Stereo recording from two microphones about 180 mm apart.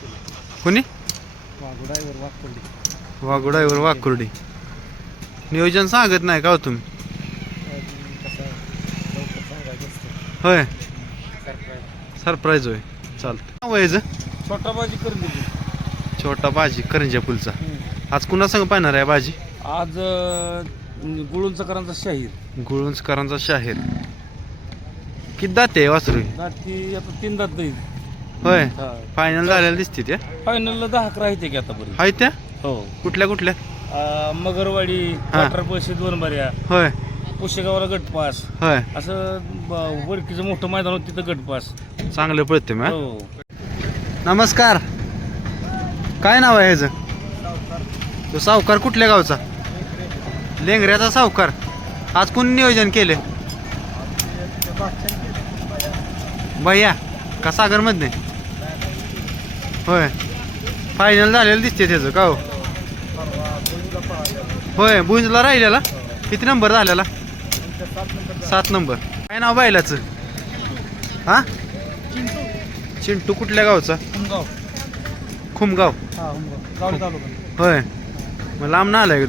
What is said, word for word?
कोणी वाघुडाईवर वाकुर्डी. नियोजन सांगत नाही का हो तुम्ही? होय सरप्राईज होय. चालतं वयाचं छोटा भाजी करंजी छोटा भाजी करंजा पुलचा. आज कुणा संग पाहणार आहे भाजी? आज गुळुंचकरांचा शाहीर. गुळुंचकरांचा शाहीर. किती दाते आहे वासरू? दाती आता तीन दात जाईल. होय फायनल झालेला दिसते त्या. फायनलला दहा अकरा आहेत की आतापर्यंत आहेत त्या. हो कुठल्या कुठल्या? मगरवाडी वाटर पैसे दोन बऱ्या. होय पुशेगावला गटपास. होय असं वडकीचं मोठं मैदान होतं तिथं गटपास चांगलं पळते मग. हो नमस्कार. काय नाव आहे ह्याचं? तो सावकार कुठल्या गावचा? लेंगऱ्याचा सावकार. आज कोण नियोजन केले? भैया का सागरमधने? होय फायनल झालेलं दिसते त्याचं का हो? होय बुंजला राहिलेला. किती नंबर झालेला? सात नंबर. काय नाव बैलाचं? हा चिंटू. कुठल्या गावचा? खुमगाव. खुमगाव होय. मग लांब ना आलाय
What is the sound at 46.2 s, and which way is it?
Speech, 15° left (ahead or behind).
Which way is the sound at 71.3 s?
15° left (ahead or behind).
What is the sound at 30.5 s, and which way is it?
A man's voice, 40° left (ahead or behind).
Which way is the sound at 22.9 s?
5° left (ahead or behind).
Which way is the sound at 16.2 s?
Centre (ahead or behind).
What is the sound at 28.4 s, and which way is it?
Speech, centre (ahead or behind).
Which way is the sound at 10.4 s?
5° left (ahead or behind).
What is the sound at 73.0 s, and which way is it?
Speech, 5° left (ahead or behind).